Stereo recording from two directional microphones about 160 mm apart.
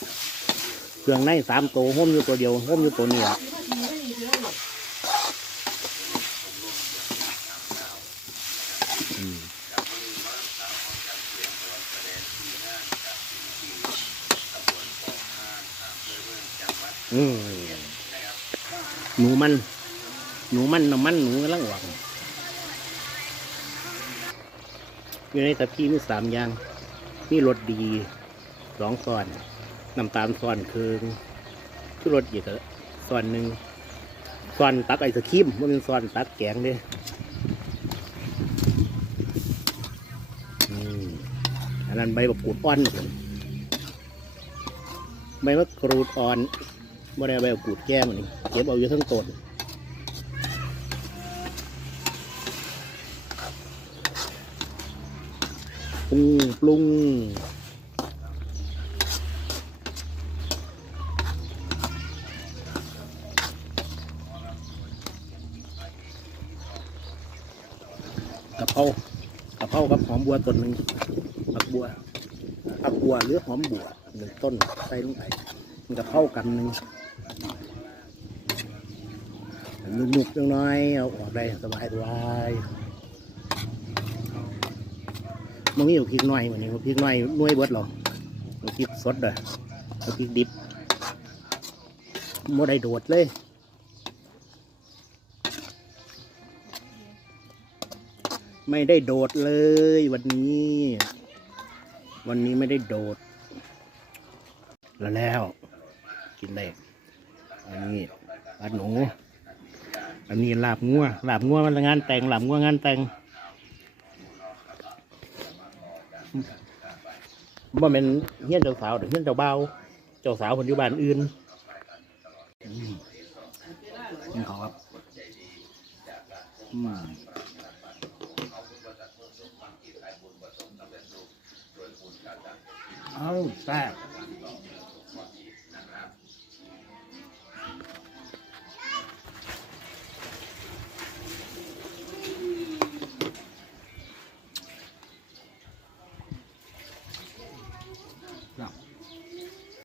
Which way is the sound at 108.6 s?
10° right (ahead or behind).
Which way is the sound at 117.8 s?
15° right (ahead or behind).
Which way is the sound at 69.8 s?
15° left (ahead or behind).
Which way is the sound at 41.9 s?
20° left (ahead or behind).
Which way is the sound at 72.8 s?
20° left (ahead or behind).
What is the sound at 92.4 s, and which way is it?
Speech, 25° left (ahead or behind).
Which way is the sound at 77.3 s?
30° left (ahead or behind).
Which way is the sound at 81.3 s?
15° left (ahead or behind).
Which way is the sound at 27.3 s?
10° left (ahead or behind).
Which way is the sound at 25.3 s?
5° right (ahead or behind).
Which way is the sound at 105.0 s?
15° right (ahead or behind).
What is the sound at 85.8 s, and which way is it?
Speech, 25° left (ahead or behind).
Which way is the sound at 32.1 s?
10° left (ahead or behind).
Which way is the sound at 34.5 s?
10° left (ahead or behind).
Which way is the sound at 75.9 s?
15° left (ahead or behind).